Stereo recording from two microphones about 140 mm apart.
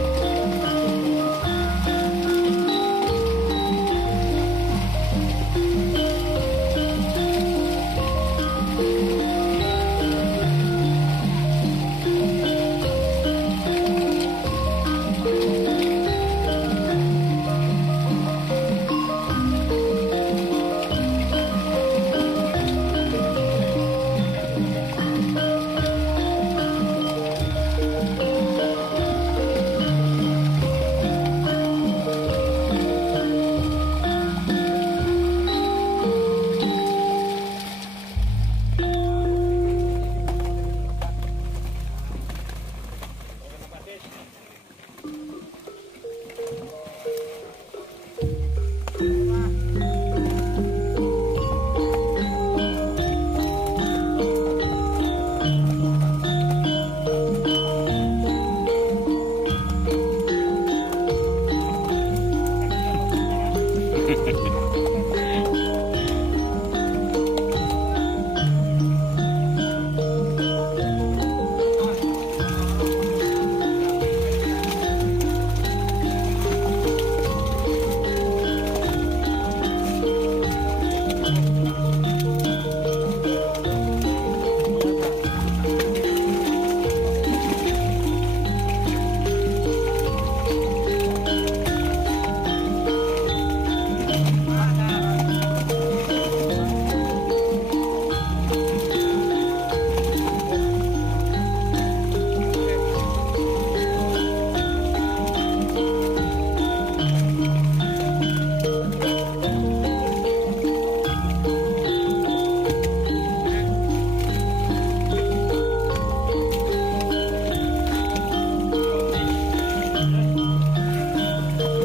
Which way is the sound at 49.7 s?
30° left (ahead or behind).